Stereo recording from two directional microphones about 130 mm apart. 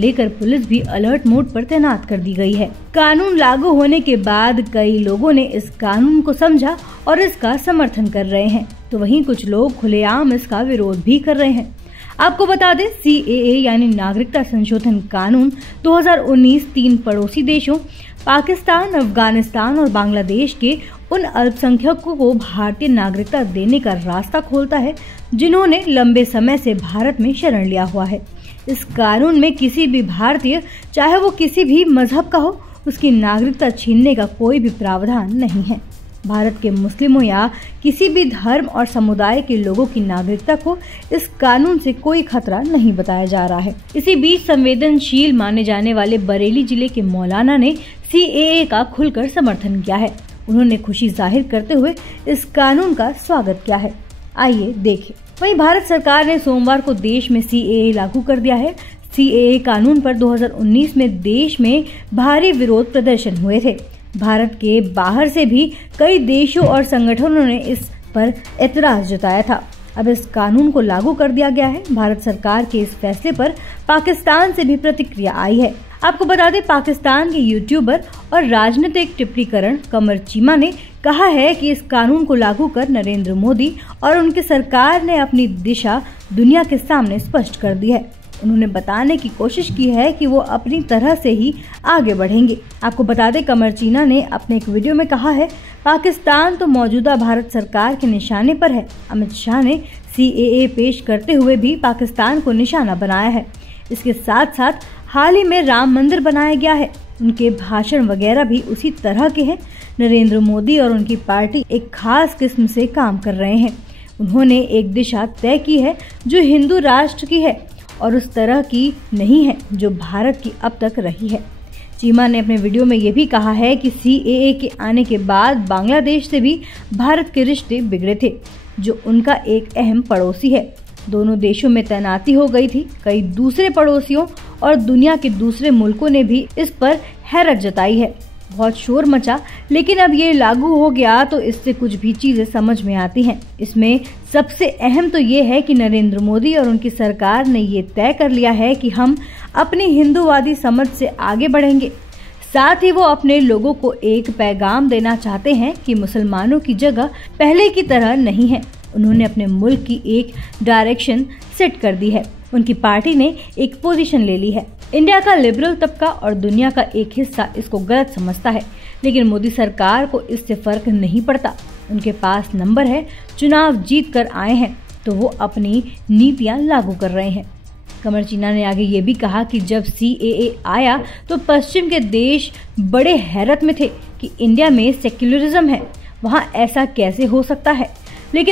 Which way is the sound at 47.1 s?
5° left (ahead or behind).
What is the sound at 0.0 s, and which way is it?
A woman's voice, 5° left (ahead or behind).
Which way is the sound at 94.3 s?
25° left (ahead or behind).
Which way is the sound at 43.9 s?
10° left (ahead or behind).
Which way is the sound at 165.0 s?
10° left (ahead or behind).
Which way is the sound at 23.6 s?
15° left (ahead or behind).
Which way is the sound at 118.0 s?
5° left (ahead or behind).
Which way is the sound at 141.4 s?
5° left (ahead or behind).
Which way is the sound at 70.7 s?
15° left (ahead or behind).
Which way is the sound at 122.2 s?
15° left (ahead or behind).